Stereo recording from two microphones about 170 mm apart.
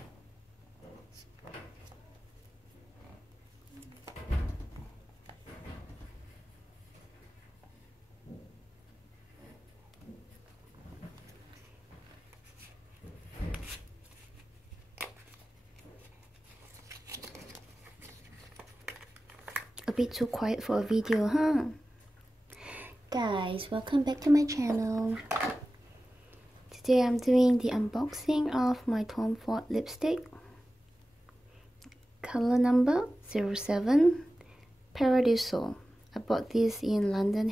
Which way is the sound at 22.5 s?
10° right (ahead or behind).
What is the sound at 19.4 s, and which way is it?
Speech, 5° right (ahead or behind).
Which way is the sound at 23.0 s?
25° right (ahead or behind).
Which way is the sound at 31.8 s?
5° right (ahead or behind).